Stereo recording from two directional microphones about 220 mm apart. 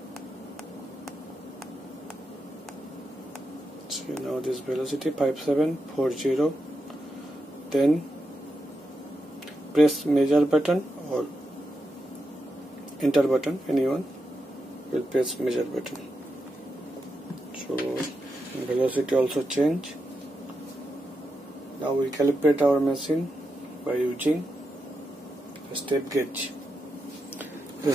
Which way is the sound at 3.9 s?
Centre (ahead or behind).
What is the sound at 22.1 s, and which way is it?
Speech, 15° right (ahead or behind).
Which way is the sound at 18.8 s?
5° right (ahead or behind).